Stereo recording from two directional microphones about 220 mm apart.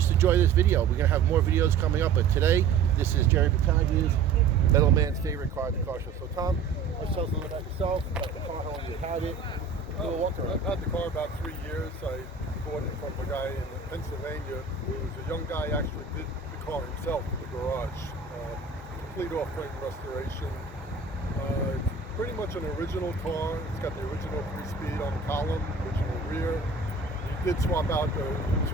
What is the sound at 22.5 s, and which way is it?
Speech, 10° left (ahead or behind).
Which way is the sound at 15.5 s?
10° left (ahead or behind).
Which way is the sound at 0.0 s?
10° right (ahead or behind).